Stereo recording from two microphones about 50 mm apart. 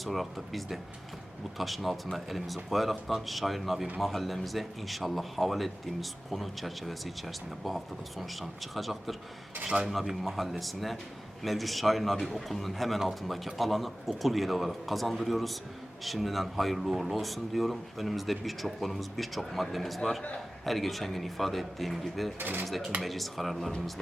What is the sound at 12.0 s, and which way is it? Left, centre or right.
Speech, centre.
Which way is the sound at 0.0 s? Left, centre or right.
Centre.